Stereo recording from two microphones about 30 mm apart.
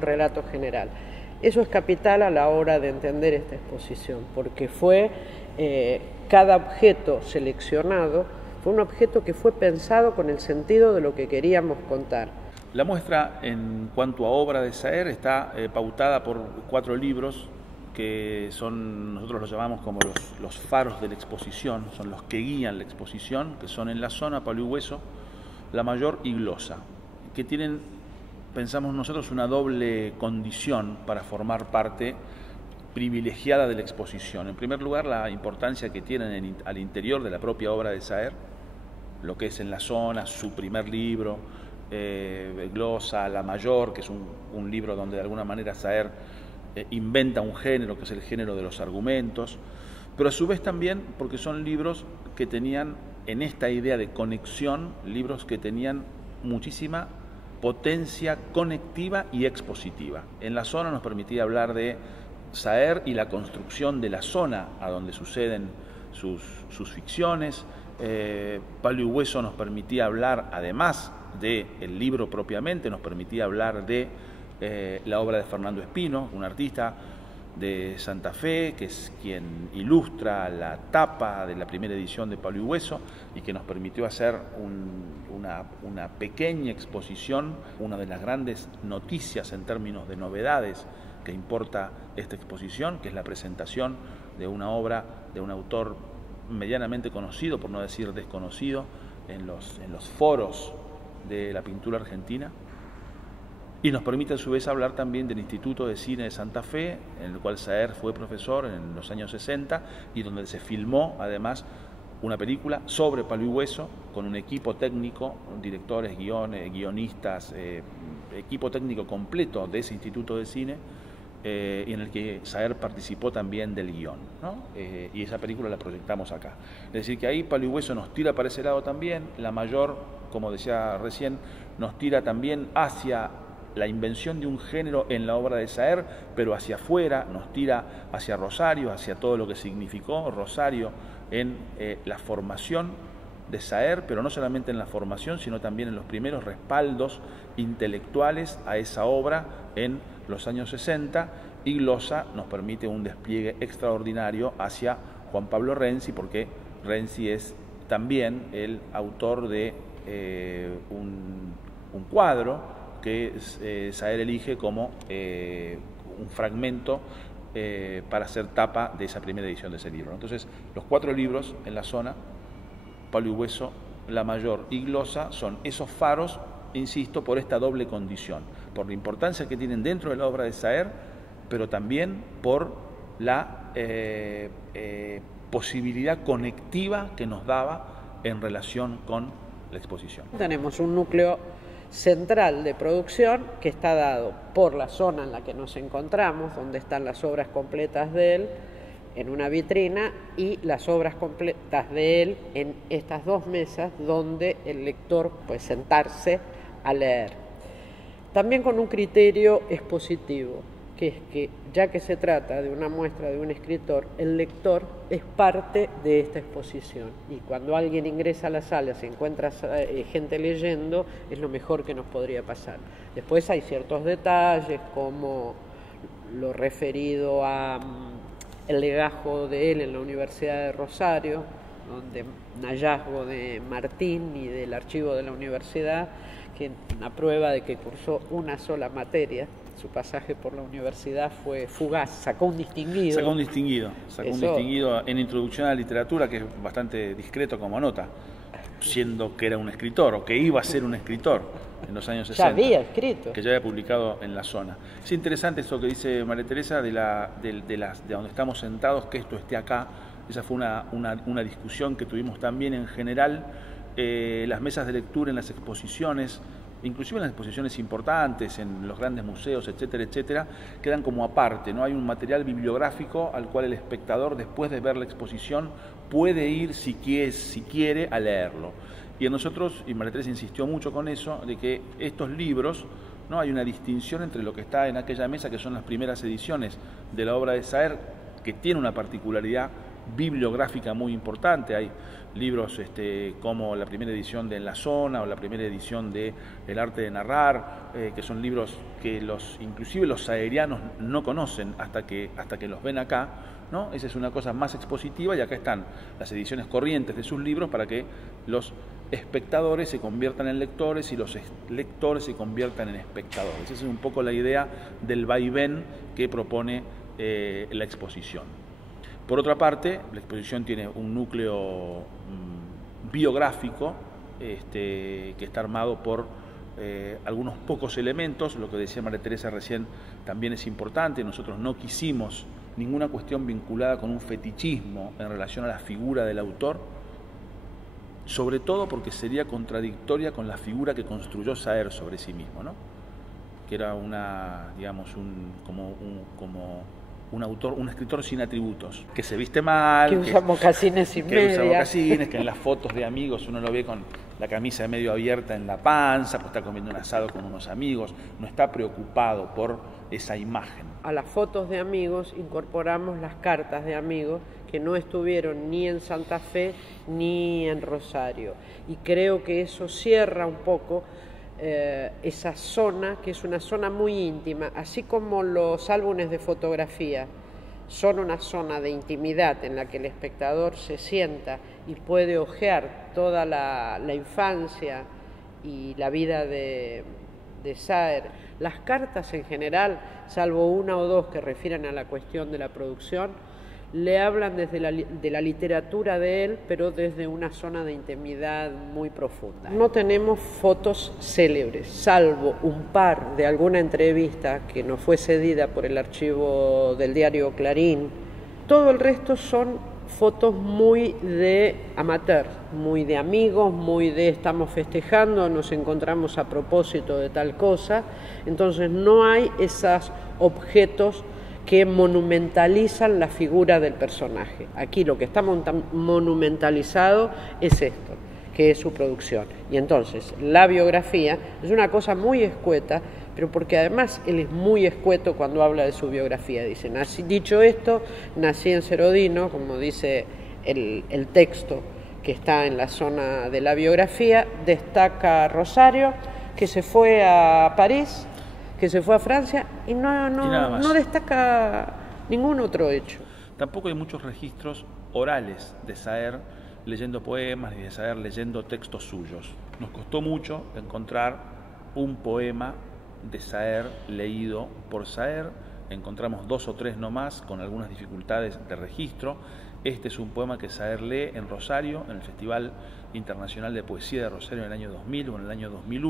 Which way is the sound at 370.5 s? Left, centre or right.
Centre.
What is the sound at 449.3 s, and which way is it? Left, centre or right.
Speech, right.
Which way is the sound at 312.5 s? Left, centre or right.
Centre.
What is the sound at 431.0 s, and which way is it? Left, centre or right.
A woman's voice, right.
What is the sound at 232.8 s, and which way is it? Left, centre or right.
A man's voice, centre.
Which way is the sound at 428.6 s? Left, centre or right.
Right.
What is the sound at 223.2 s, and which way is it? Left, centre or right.
Speech, right.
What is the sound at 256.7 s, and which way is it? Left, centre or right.
Speech, left.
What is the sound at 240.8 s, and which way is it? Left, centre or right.
Speech, centre.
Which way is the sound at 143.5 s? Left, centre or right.
Left.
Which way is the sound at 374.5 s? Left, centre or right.
Right.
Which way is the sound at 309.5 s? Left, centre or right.
Left.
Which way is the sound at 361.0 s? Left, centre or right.
Right.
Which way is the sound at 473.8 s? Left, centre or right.
Left.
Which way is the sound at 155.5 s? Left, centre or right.
Centre.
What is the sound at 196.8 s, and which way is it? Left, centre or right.
A man's voice, right.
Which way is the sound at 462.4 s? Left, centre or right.
Centre.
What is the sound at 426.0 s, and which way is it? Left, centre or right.
Speech, right.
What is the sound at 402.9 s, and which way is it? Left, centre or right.
A man's voice, centre.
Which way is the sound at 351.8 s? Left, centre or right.
Left.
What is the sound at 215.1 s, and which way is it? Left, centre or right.
A man's voice, centre.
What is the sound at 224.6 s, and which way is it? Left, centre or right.
Speech, right.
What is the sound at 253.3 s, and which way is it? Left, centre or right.
Speech, left.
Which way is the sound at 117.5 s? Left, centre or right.
Left.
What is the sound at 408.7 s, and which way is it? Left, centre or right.
A man's voice, right.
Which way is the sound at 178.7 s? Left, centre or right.
Left.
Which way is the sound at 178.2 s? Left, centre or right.
Left.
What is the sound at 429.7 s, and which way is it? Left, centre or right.
A woman's voice, centre.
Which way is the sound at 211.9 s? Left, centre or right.
Right.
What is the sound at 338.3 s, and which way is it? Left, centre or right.
A man's voice, left.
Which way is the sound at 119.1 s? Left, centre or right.
Left.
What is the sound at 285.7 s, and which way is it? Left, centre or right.
A man's voice, left.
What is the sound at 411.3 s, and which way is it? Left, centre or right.
Speech, right.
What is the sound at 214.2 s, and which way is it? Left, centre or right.
Speech, right.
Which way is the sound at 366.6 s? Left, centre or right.
Centre.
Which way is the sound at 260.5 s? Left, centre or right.
Left.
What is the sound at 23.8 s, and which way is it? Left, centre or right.
Speech, left.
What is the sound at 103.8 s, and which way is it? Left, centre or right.
Speech, left.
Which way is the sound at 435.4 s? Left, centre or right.
Centre.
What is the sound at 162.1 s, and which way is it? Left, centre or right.
Speech, centre.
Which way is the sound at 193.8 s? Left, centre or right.
Right.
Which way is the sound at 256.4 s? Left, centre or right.
Left.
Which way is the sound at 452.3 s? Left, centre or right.
Right.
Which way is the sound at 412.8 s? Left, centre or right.
Centre.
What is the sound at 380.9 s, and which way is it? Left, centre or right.
A man's voice, right.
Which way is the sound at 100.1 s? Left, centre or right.
Left.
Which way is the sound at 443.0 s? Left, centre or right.
Right.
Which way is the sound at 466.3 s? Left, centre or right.
Left.